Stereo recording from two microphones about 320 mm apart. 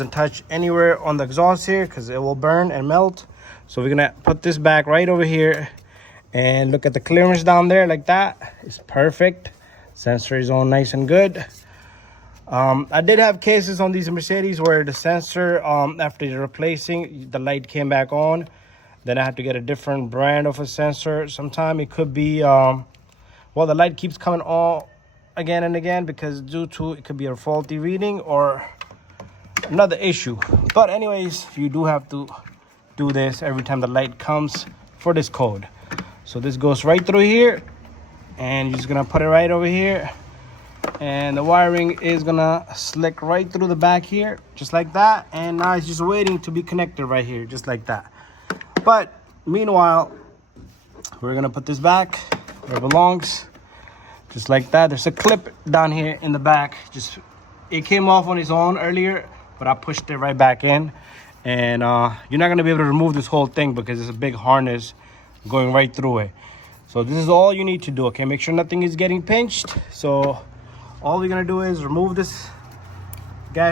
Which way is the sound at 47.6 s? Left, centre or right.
Centre.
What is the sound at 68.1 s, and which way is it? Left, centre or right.
Speech, centre.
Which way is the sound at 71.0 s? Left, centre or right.
Centre.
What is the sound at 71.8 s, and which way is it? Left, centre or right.
Speech, right.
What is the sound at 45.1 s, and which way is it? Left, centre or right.
Speech, centre.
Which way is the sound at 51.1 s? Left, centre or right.
Centre.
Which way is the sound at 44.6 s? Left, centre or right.
Centre.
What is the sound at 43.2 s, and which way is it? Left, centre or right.
Speech, centre.